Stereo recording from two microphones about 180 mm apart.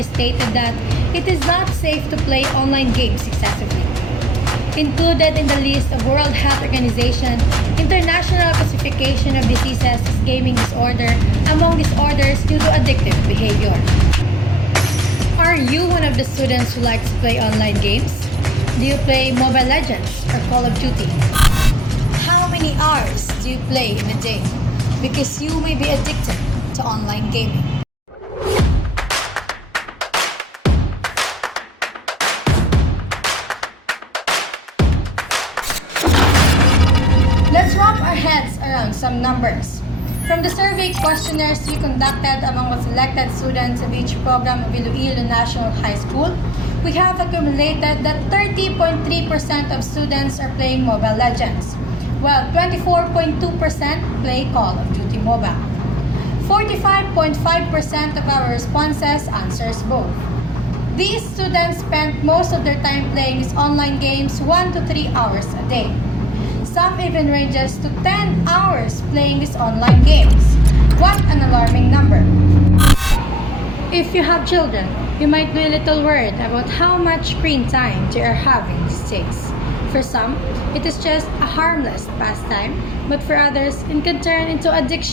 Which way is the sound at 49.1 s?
50° left (ahead or behind).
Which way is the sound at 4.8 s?
50° left (ahead or behind).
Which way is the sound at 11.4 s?
50° left (ahead or behind).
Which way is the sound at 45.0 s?
55° left (ahead or behind).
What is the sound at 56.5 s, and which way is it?
A woman's voice, 50° left (ahead or behind).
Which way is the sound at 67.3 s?
50° left (ahead or behind).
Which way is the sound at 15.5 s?
50° left (ahead or behind).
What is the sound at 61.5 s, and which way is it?
A woman's voice, 55° left (ahead or behind).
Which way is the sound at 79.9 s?
55° left (ahead or behind).